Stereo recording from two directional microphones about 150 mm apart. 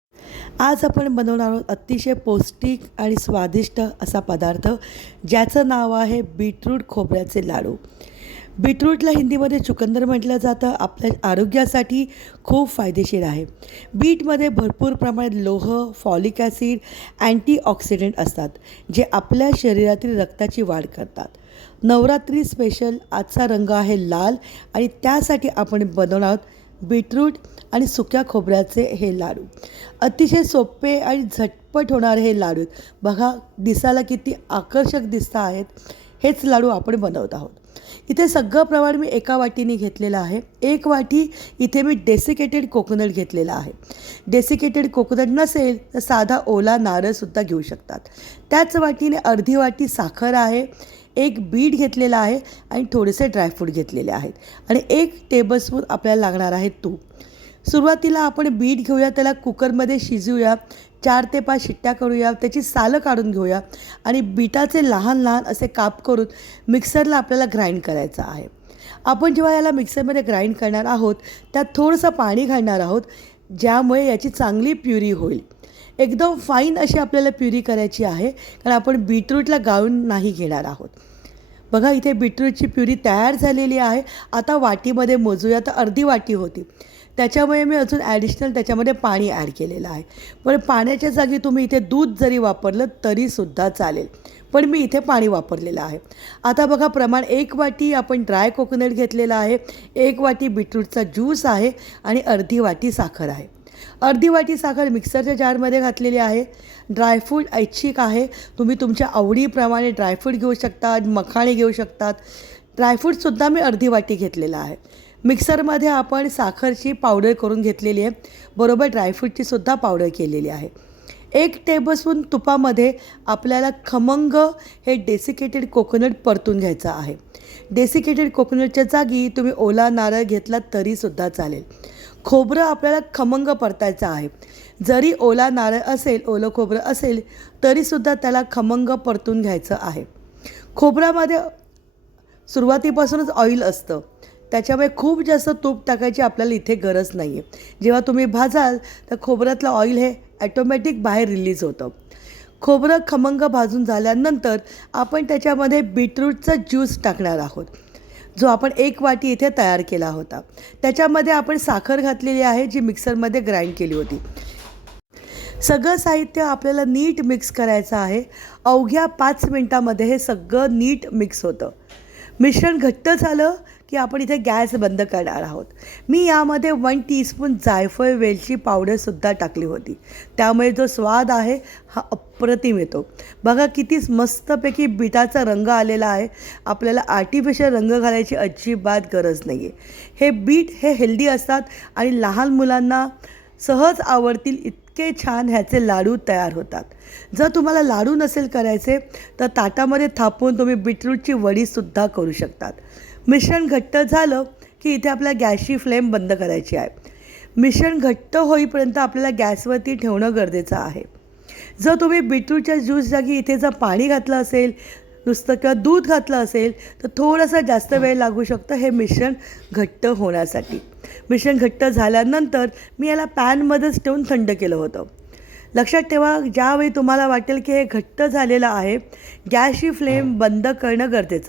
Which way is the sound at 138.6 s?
10° right (ahead or behind).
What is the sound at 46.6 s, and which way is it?
A woman's voice, 25° right (ahead or behind).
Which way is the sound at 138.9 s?
25° right (ahead or behind).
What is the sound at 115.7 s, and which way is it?
A woman's voice, 30° right (ahead or behind).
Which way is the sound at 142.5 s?
25° right (ahead or behind).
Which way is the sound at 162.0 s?
20° right (ahead or behind).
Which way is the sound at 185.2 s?
15° right (ahead or behind).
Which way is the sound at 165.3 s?
30° right (ahead or behind).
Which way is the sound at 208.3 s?
20° right (ahead or behind).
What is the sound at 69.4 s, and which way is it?
A woman's voice, 35° right (ahead or behind).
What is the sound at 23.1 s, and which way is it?
A woman's voice, 35° right (ahead or behind).